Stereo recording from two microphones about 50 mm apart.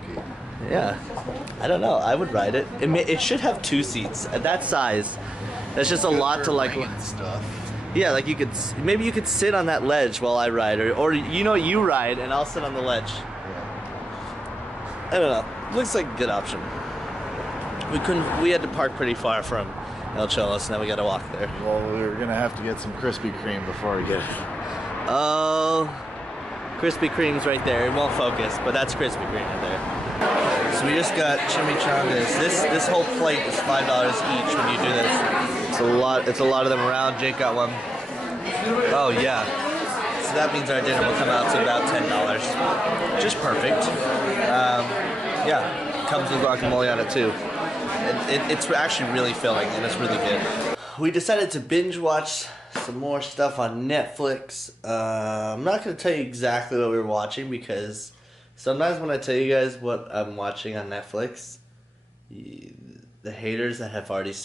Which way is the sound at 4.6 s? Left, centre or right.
Right.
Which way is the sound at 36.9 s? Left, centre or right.
Right.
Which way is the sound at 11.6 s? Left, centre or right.
Right.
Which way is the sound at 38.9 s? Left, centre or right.
Centre.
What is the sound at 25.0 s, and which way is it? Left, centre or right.
Speech, centre.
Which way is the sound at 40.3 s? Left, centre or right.
Centre.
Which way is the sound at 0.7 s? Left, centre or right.
Centre.